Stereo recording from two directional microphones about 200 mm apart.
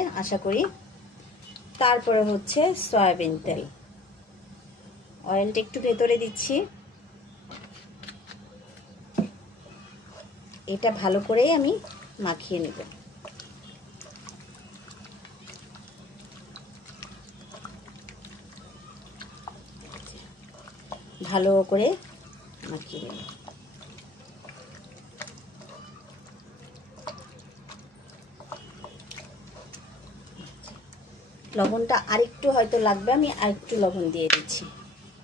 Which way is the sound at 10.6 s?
20° left (ahead or behind).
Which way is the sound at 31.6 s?
15° left (ahead or behind).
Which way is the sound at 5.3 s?
40° left (ahead or behind).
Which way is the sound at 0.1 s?
45° left (ahead or behind).